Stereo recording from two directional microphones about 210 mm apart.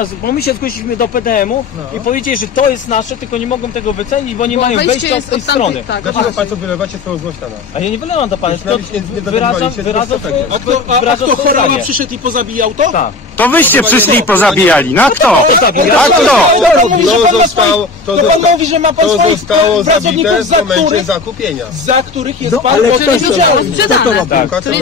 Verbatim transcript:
Bo my się zgłosiliśmy do P D M-u no. i powiedzieli, że to jest nasze, tylko nie mogą tego wycenić, bo nie bo mają wejścia z tej strony. Tak, dlaczego Państwo wylewacie swoją złość na nas? A ja nie wylewam do Państwa, tylko wyrażam, wyrażam A kto, a, a kto Choroba przyszedł i pozabijał to? Tak. To wyście przyszli i pozabijali, no a kto? A kto? To zostało, to to pan mówi, że ma pan swoich pracowników, za których zakupienia. Za których jest pan odpowiedzialny.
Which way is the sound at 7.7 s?
30° left (ahead or behind).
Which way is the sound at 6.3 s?
5° left (ahead or behind).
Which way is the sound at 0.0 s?
45° left (ahead or behind).